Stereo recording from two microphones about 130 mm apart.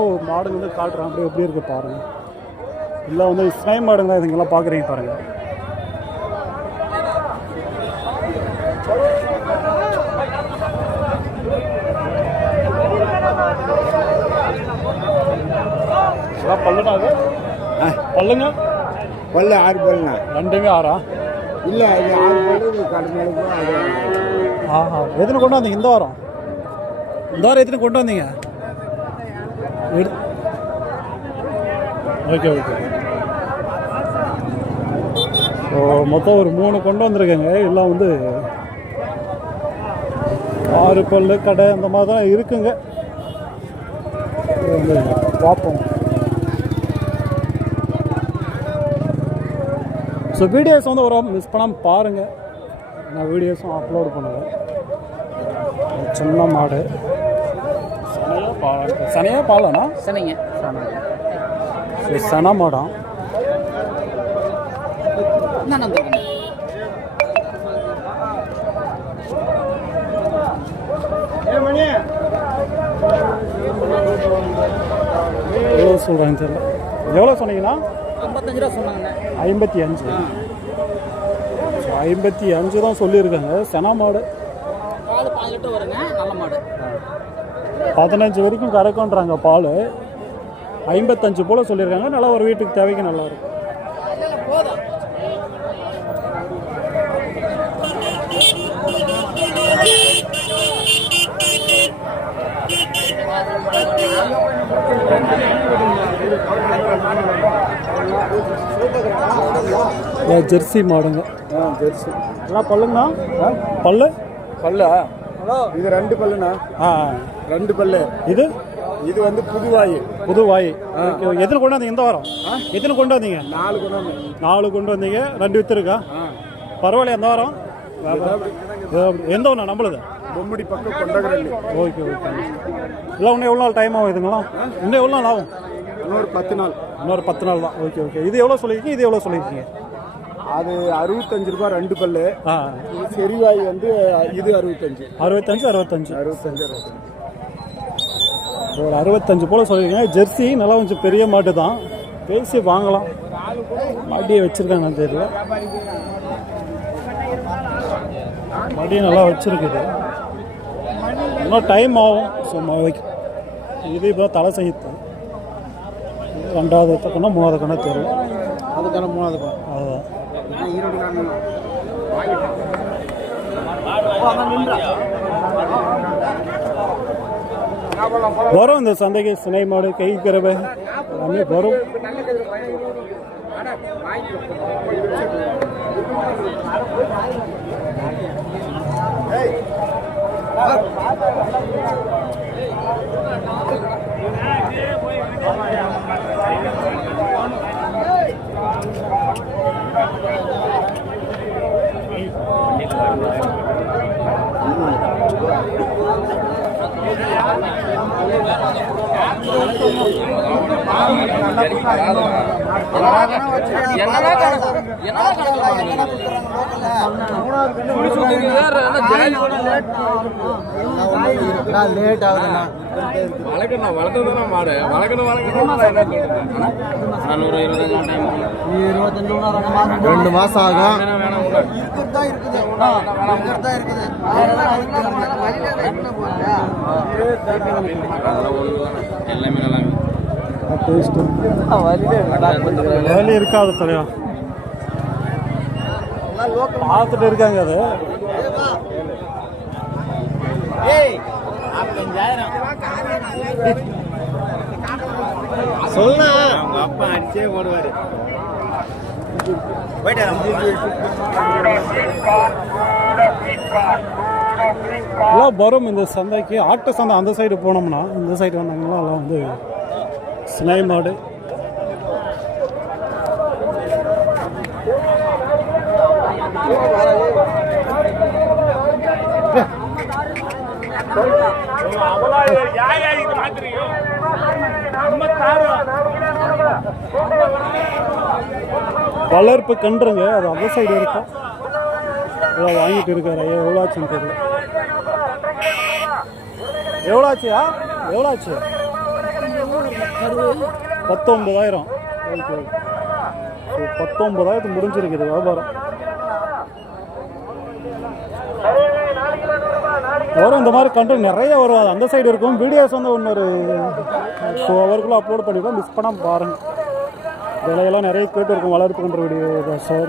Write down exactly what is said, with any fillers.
ஒரு மாடுங்க வந்து காட்டுறான், அப்படியே எப்படி இருக்குது பாருங்கள். இல்லை வந்து ஸ்னைம் மாடுங்க தான் இதுங்கெல்லாம் பார்க்குறீங்க பாருங்கள். பல்லுனா அது பல்லுங்க பல்லு ஆறு பல்லுங்க ரெண்டுமே ஆறா இல்லை இது ஆறு பல்லு கடமைக்கு அது. ஆஹா எத்தனை கொண்டு வந்தீங்க இந்த வாரம்? இந்த வாரம் எத்தனை கொண்டு வந்தீங்க? Okay okay. ஸோ மொத்தம் ஒரு மூணு கொண்டு வந்திருக்கேங்க. எல்லாம் வந்து ஆறு பல்லு கடை அந்த மாதிரி தான் இருக்குங்க. வந்து பார்ப்போம். ஸோ வீடியோஸ் வந்து ஒரு மிஸ் பண்ணாமல் பாருங்கள். நான் வீடியோஸும் அப்லோட் பண்ணுவேன். சின்ன மாடு சனையா பாலம் சனையா பாலனா சனைங்க சனை சன மாடம். எவ்வளோ சொல்கிறேன்னு தெரியல. எவ்வளோ சொன்னீங்கன்னா? ஐம்பத்தஞ்சு ரூபா சொன்னாங்கண்ணே. ஐம்பத்தி அஞ்சு ஐம்பத்தி அஞ்சு தான் சொல்லியிருக்காங்க. சென மாடு பால் பால் லிட்டர் வருங்க. நல்ல மாடு பதினஞ்சு வரைக்கும் கறக்குன்றாங்க பால். ஐம்பத்தஞ்சு போல் சொல்லியிருக்காங்க. நல்லா ஒரு வீட்டுக்கு தேவைக்கு நல்லா இருக்கும். ஜெர்சி மாடுங்க. ஜெர்சி எல்லாம் பல்லுங்கண்ணா. பல்லு பல்லா இது ரெண்டு பல்லுண்ணா. ஆ ரெண்டு பல்லு. இது இது வந்து புதுவாய் புதுவாய். எத்தனை கொண்டு வந்தீங்க இந்த வாரம்? எத்தனை கொண்டு வந்தீங்க? நாலு கொண்டு வந்தீங்க. நாலு கொண்டு வந்தீங்க. ரெண்டு வித்துருக்கா? பரவாயில்லையா இந்த வாரம்? எந்த ஒன்றா நம்மளுது? பொம்மடி பக்கம் கொண்டகரல்லி. Okay okay. இல்லை இன்னும் எவ்வளோ நாள் டைம் ஆகும் இதுங்களா? இன்னும் எவ்வளோ நாள் ஆகும்? இன்னொரு பத்து நாள். இன்னொரு பத்து நாள் தான். Okay okay. இது எவ்வளோ சொல்லியிருக்கீங்க? இது எவ்வளோ சொல்லியிருக்கீங்க? அது அறுபத்தஞ்சு ரூபா ரெண்டு பல்லு. ஆ செரிவாய் வந்து இது அறுபத்தஞ்சு அறுபத்தஞ்சு அறுபத்தஞ்சு அறுபத்தஞ்சு அறுபத்தஞ்சு ஒரு அறுபத்தஞ்சு போல் சொல்லியிருக்கீங்க. ஜெர்சி நல்லா கொஞ்சம் பெரிய மாட்டு தான். பேசி வாங்கலாம். மாட்டியை வச்சுருக்காங்கன்னு தெரியல. மாட்டியை நல்லா வச்சுருக்குது. இன்னும் டைம் ஆகும். ஸோ இது இப்போ தலை செய்யுது. ரெண்டாவது எடுத்துக்கோன்னா மூணாவது கண்ணா தெரியும். அதுக்கான மூணாவது அதுதான் வரும். இந்த சந்தைக்கு சினை மாடு கை கறவை எல்லாமே வரும். லேட் ஆகுதுண்ணா வளர்க்கணும் வளர்த்ததுனா மாடு வளர்க்கணும் வளர்க்கணும் நானூறு இருபத்தஞ்சு இருபத்தஞ்சு ரெண்டு மாசம் ஆகும். இருக்கிறதா இருக்குது இருக்கிறதா இருக்குது எல்லாமே நல்லா வலி இருக்காது தலையா பார்த்துட்டு இருக்காங்க. அது சொல்ல அவங்க அப்பா அடிச்சே போடுவாரு. எல்லாம் வரும் இந்த சந்தைக்கு. ஆட்டு சந்தை அந்த சைடு போனோம்னா இந்த சைடு வந்தாங்கன்னா எல்லாம் வந்து சினை மாடு வளர்ப்பு கன்றுங்க. அது அந்த சைடு இருக்கும். வாங்கிட்டு இருக்காரு. எவ்வளோ ஆச்சுன்னு தெரியல. எவ்வளோ ஆச்சியா எவ்வளோ ஆச்சு? பத்தொன்பதாயிரம். ஓகே ஓகே பத்தொன்பதாயிரத்து முடிஞ்சிருக்குது வியாபாரம். வரும் இந்த மாதிரி கண்டு நிறைய வரும். அது அந்த சைடு இருக்கும். வீடியோஸ் வந்து இன்னொரு டூ ஹவருக்குள்ளே அப்லோட் பண்ணிவிடுவோம். மிஸ் பண்ணாமல் பாருங்கள். விலையெல்லாம் நிறைய கேட்டு இருக்கும் வளர்ப்பு கன்று வீடியோ சார்.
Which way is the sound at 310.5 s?
45° left (ahead or behind).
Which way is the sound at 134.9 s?
50° left (ahead or behind).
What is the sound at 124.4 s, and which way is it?
A man's voice, 60° left (ahead or behind).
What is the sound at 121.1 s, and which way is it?
Speech, 45° left (ahead or behind).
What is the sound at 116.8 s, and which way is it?
A man's voice, 40° left (ahead or behind).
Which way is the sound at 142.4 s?
40° left (ahead or behind).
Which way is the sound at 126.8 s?
45° left (ahead or behind).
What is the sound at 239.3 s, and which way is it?
Speech, 40° left (ahead or behind).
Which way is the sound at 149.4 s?
50° left (ahead or behind).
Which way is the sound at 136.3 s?
35° left (ahead or behind).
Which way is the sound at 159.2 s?
90° left.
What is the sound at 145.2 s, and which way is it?
Speech, 50° left (ahead or behind).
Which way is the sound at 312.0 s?
45° left (ahead or behind).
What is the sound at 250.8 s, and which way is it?
Speech, 35° left (ahead or behind).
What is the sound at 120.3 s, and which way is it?
A man's voice, 30° left (ahead or behind).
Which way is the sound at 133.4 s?
25° left (ahead or behind).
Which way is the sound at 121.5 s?
60° left (ahead or behind).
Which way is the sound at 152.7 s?
30° left (ahead or behind).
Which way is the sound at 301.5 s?
90° left.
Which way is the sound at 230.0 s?
20° left (ahead or behind).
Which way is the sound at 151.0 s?
90° left.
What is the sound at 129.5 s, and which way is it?
Speech, 45° left (ahead or behind).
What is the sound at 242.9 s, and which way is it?
A man's voice, 5° right (ahead or behind).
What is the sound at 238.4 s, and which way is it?
Speech, 20° left (ahead or behind).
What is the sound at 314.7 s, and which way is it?
Speech, 40° left (ahead or behind).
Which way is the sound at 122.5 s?
60° left (ahead or behind).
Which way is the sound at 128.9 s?
70° left (ahead or behind).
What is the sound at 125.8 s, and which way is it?
A man's voice, 55° left (ahead or behind).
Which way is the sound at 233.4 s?
25° left (ahead or behind).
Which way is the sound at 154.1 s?
60° left (ahead or behind).